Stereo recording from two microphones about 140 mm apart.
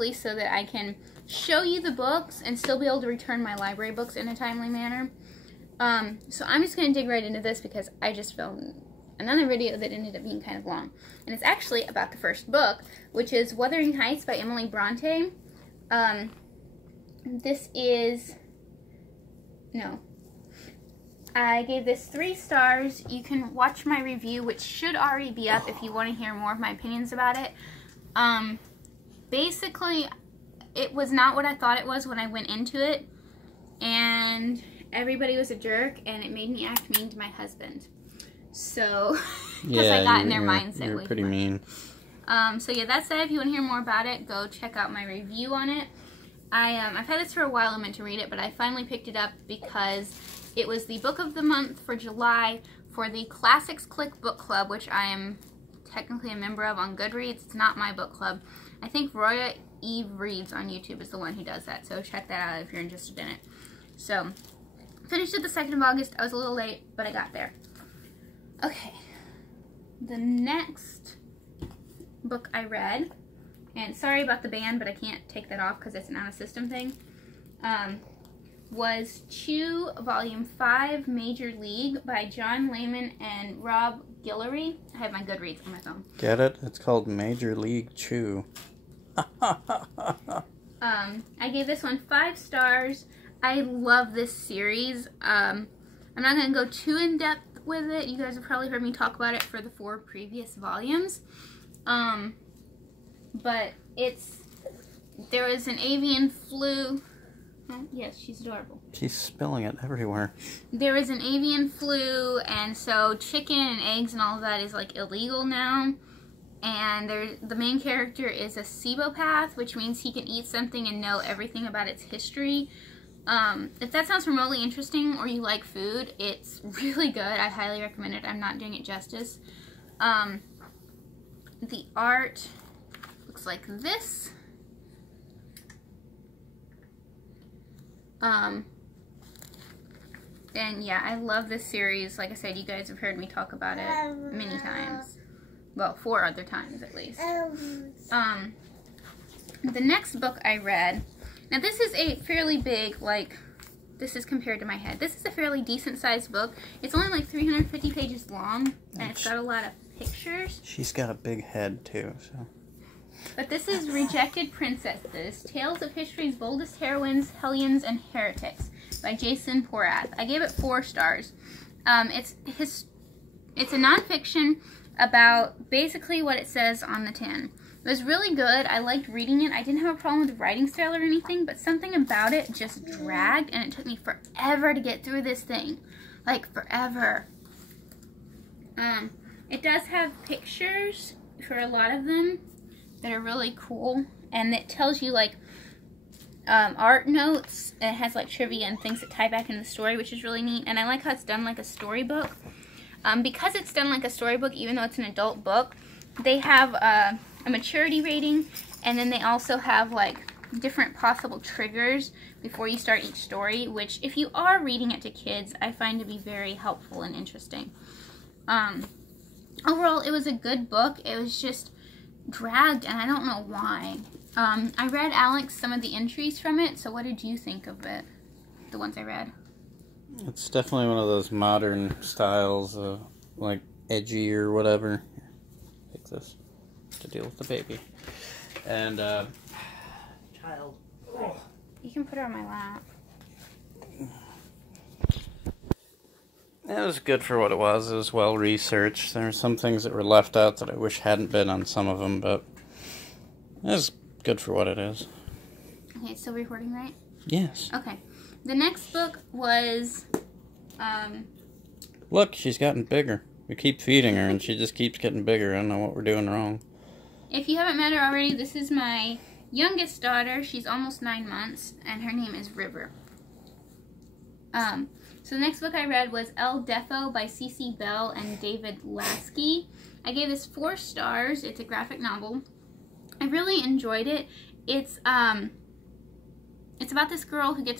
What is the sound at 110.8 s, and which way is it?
Speech, 10° left (ahead or behind).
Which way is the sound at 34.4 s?
80° right.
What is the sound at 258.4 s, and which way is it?
Speech, 5° left (ahead or behind).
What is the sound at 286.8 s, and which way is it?
A woman's voice, 5° right (ahead or behind).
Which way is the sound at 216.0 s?
Centre (ahead or behind).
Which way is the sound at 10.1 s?
20° left (ahead or behind).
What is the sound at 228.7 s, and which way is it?
A woman's voice, centre (ahead or behind).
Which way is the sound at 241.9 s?
15° left (ahead or behind).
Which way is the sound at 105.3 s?
10° left (ahead or behind).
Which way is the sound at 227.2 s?
25° left (ahead or behind).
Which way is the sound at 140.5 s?
5° left (ahead or behind).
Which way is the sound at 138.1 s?
30° right (ahead or behind).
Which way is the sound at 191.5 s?
90° right.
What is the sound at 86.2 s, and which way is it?
Speech, 5° right (ahead or behind).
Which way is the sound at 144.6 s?
10° left (ahead or behind).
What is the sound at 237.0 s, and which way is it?
Speech, 5° right (ahead or behind).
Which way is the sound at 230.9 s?
15° right (ahead or behind).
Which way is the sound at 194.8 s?
10° left (ahead or behind).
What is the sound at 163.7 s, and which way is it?
A woman's voice, 10° right (ahead or behind).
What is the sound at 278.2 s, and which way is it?
A woman's voice, 5° right (ahead or behind).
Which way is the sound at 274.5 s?
10° left (ahead or behind).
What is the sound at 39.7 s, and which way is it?
Speech, 15° right (ahead or behind).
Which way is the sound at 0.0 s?
Centre (ahead or behind).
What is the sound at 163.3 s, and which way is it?
Speech, 10° left (ahead or behind).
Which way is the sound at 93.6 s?
Centre (ahead or behind).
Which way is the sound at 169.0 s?
10° left (ahead or behind).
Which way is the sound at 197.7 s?
5° right (ahead or behind).